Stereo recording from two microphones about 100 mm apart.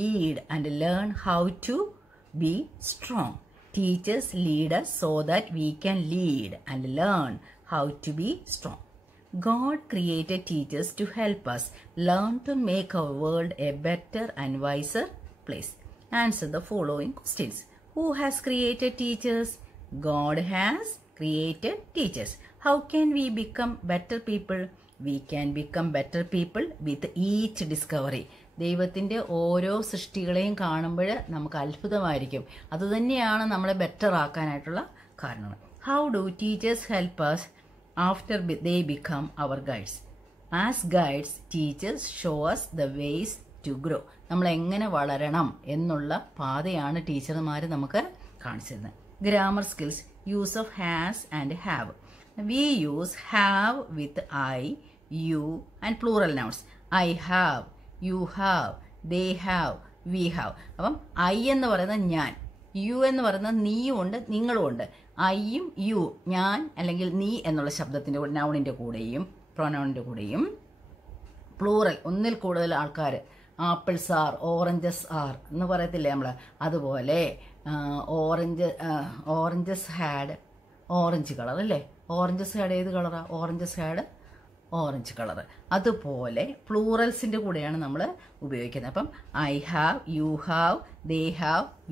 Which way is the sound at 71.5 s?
Centre (ahead or behind).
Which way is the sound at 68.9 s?
Centre (ahead or behind).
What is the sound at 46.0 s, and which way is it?
A woman's voice, centre (ahead or behind).